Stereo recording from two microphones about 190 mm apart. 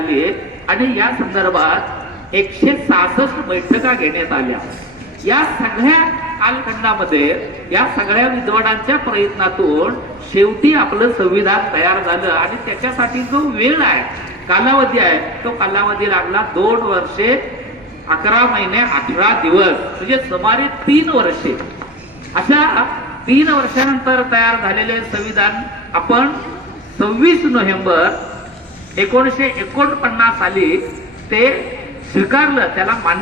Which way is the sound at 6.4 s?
25° right (ahead or behind).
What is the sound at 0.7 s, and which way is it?
A man's voice, 20° right (ahead or behind).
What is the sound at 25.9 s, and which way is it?
A man's voice, 25° right (ahead or behind).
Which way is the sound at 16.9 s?
20° right (ahead or behind).